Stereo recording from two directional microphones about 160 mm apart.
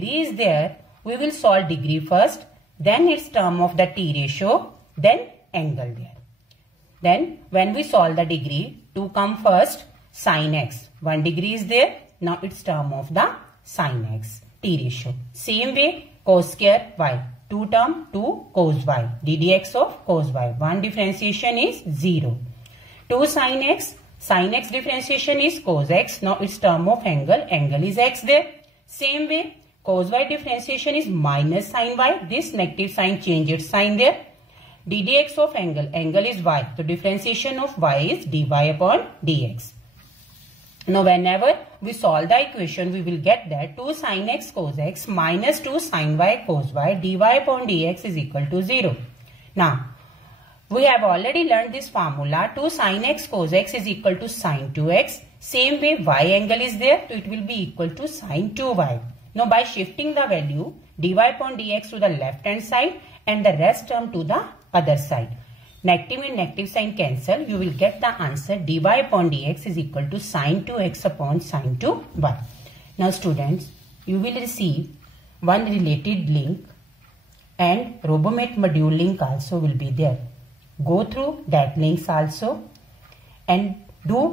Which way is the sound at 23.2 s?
45° left (ahead or behind).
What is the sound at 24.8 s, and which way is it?
A woman's voice, 45° left (ahead or behind).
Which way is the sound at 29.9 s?
45° left (ahead or behind).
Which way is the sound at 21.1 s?
45° left (ahead or behind).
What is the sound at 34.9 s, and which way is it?
A woman's voice, 45° left (ahead or behind).